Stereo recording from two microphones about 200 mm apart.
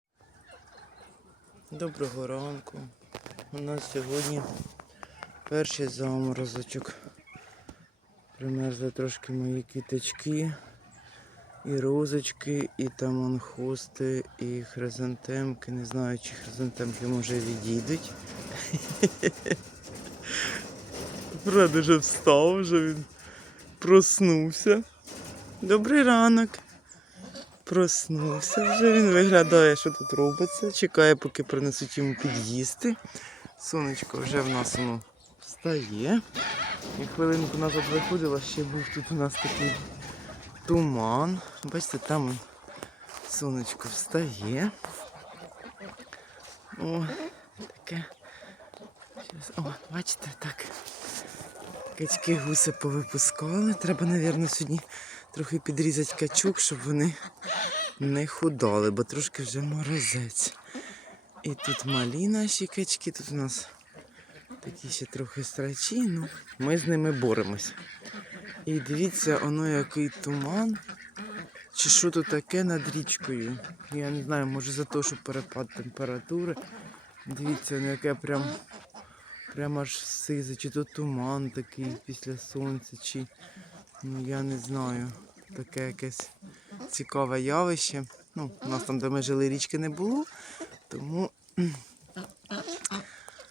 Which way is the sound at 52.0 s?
5° left (ahead or behind).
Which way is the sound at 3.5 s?
Centre (ahead or behind).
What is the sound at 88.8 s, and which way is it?
Speech, centre (ahead or behind).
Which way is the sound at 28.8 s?
5° right (ahead or behind).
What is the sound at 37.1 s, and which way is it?
Speech, 10° left (ahead or behind).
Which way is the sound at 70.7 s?
50° left (ahead or behind).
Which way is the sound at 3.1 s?
5° right (ahead or behind).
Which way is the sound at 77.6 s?
10° left (ahead or behind).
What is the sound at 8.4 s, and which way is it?
Speech, 10° left (ahead or behind).